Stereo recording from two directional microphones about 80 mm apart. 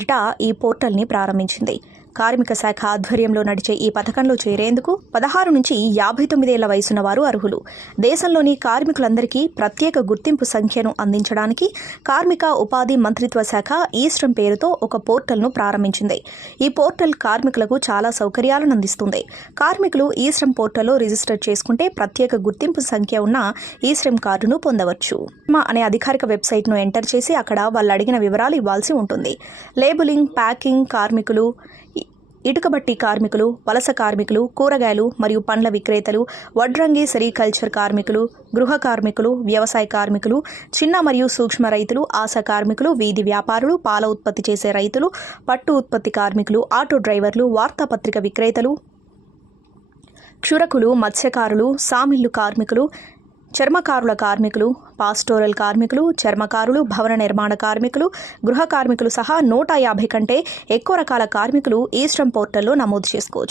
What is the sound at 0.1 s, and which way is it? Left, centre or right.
Speech, right.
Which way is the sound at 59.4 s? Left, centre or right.
Right.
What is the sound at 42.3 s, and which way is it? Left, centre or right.
Speech, right.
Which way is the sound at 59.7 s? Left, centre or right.
Right.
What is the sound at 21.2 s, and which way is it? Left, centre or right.
Speech, right.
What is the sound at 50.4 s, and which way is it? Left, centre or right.
Speech, right.